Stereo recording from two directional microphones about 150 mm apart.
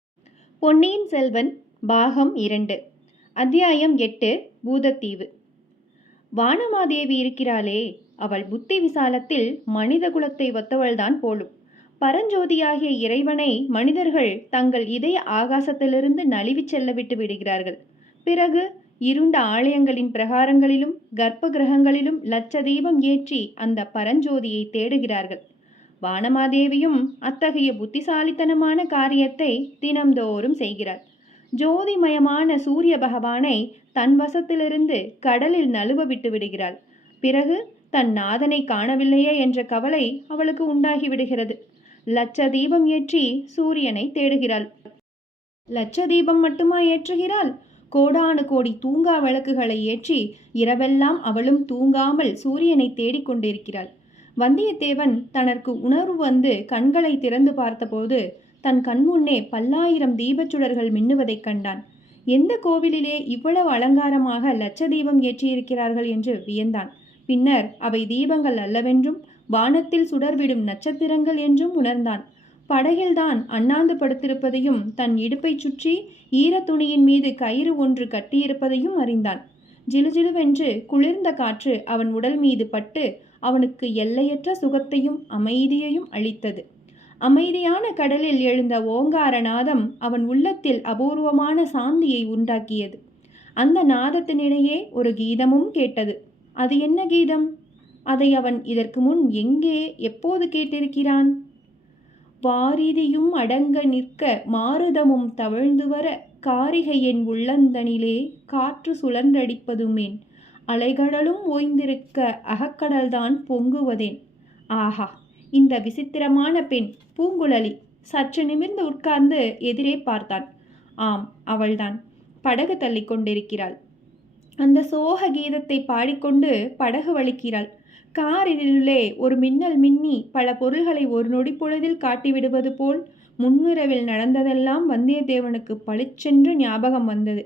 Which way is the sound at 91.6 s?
50° left (ahead or behind).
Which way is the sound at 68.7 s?
50° left (ahead or behind).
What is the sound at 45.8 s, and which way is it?
Speech, 50° left (ahead or behind).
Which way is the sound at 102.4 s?
50° left (ahead or behind).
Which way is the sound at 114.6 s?
50° left (ahead or behind).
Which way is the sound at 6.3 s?
50° left (ahead or behind).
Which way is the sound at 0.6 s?
45° left (ahead or behind).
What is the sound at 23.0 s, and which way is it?
A woman's voice, 50° left (ahead or behind).